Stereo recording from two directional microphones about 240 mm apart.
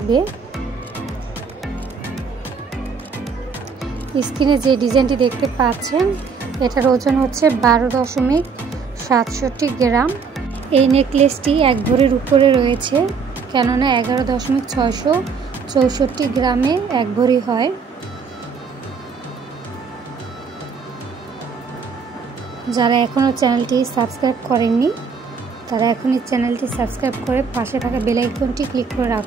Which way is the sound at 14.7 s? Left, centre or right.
Centre.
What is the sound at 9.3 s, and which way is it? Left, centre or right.
Speech, centre.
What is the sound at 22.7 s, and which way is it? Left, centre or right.
A woman's voice, centre.